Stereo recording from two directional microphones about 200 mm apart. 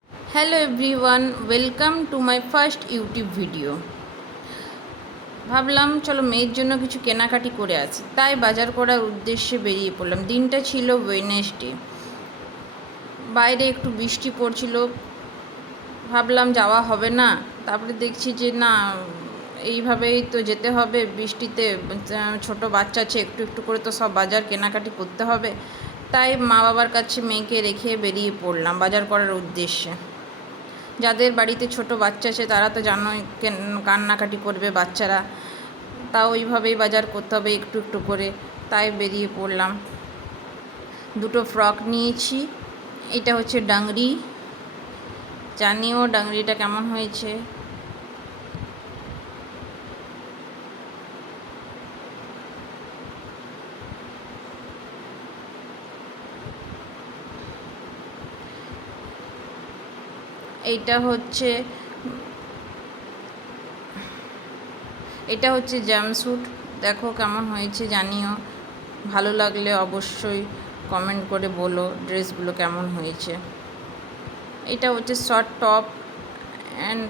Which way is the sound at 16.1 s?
20° right (ahead or behind).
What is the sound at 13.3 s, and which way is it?
A woman's voice, 20° right (ahead or behind).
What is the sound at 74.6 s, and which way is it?
Speech, 20° right (ahead or behind).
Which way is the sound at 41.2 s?
15° right (ahead or behind).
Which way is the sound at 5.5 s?
20° right (ahead or behind).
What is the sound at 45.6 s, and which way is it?
A woman's voice, 15° right (ahead or behind).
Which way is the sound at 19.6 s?
20° right (ahead or behind).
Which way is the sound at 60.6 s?
15° right (ahead or behind).